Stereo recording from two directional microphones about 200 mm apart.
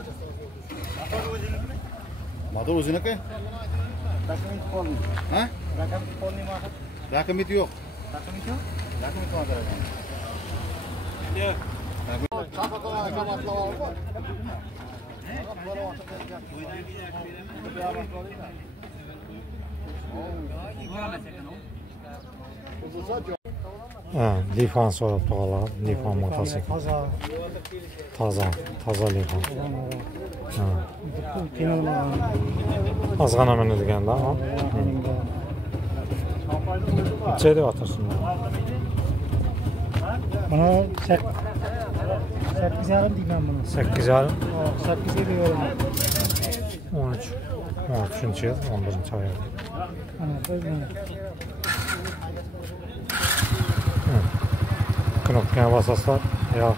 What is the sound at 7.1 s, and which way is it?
Speech, 55° left (ahead or behind).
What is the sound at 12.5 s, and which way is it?
Speech, 25° right (ahead or behind).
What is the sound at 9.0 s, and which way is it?
Speech, 50° left (ahead or behind).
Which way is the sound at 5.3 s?
55° left (ahead or behind).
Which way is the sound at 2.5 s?
40° left (ahead or behind).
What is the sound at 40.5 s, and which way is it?
Speech, 45° right (ahead or behind).